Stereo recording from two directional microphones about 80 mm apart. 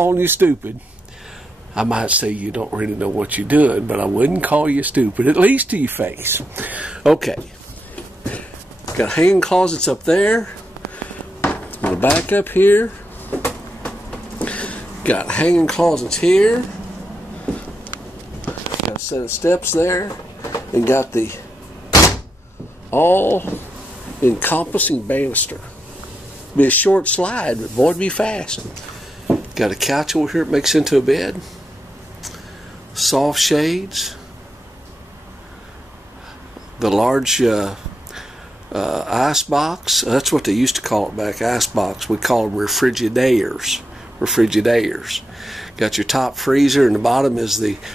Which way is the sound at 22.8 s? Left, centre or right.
Left.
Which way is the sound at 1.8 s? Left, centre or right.
Centre.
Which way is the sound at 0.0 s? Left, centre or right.
Right.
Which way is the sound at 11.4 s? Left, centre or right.
Centre.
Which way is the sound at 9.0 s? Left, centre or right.
Centre.